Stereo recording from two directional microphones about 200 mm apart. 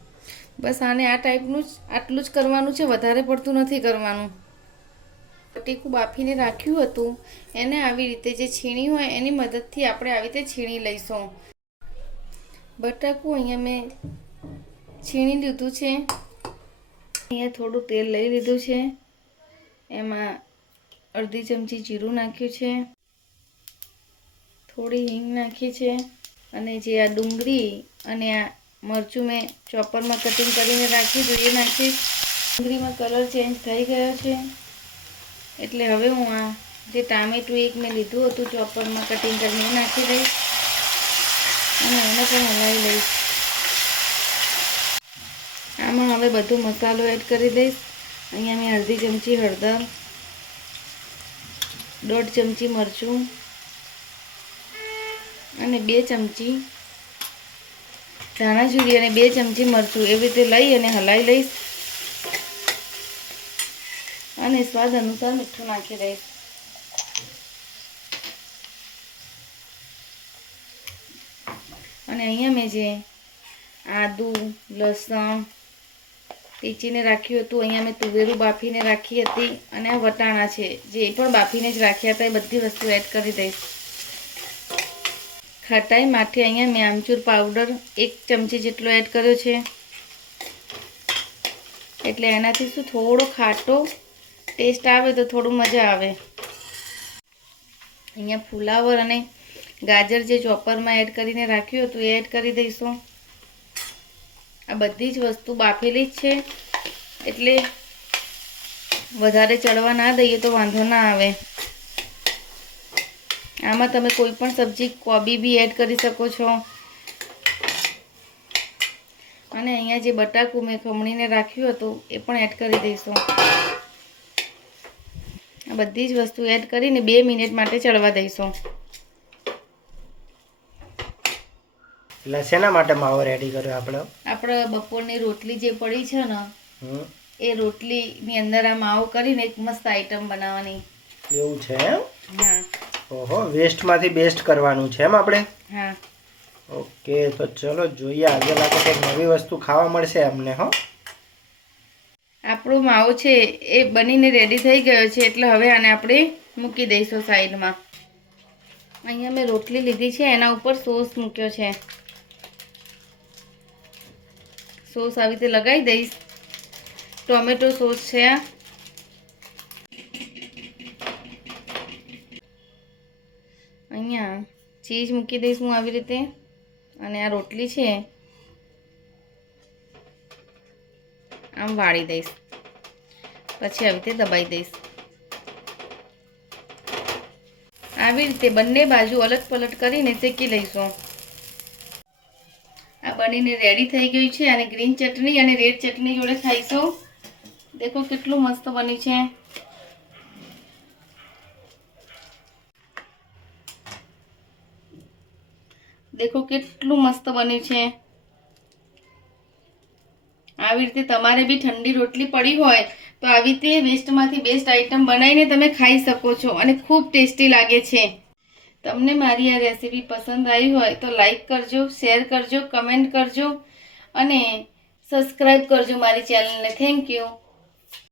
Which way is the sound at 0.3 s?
50° right (ahead or behind).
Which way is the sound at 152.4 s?
50° left (ahead or behind).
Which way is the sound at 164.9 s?
40° left (ahead or behind).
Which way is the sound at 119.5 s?
50° left (ahead or behind).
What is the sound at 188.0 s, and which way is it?
Frying, 55° left (ahead or behind).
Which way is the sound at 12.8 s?
45° right (ahead or behind).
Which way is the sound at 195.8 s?
35° left (ahead or behind).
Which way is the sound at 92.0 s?
45° left (ahead or behind).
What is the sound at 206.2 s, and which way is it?
A woman's voice, 30° left (ahead or behind).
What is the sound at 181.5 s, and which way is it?
A woman's voice, 45° left (ahead or behind).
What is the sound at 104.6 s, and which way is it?
Speech, 50° left (ahead or behind).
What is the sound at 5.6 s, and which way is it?
A woman's voice, 50° right (ahead or behind).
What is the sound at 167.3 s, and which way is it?
A woman's voice, 50° left (ahead or behind).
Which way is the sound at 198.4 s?
25° left (ahead or behind).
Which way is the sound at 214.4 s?
20° left (ahead or behind).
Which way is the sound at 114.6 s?
45° left (ahead or behind).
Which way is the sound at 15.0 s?
45° right (ahead or behind).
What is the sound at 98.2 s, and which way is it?
Speech, 45° left (ahead or behind).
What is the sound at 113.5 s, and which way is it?
Speech, 45° left (ahead or behind).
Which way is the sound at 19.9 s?
50° left (ahead or behind).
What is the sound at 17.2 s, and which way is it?
Speech, 45° left (ahead or behind).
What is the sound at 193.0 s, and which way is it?
A woman's voice, 45° left (ahead or behind).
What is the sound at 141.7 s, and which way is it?
Speech, 10° left (ahead or behind).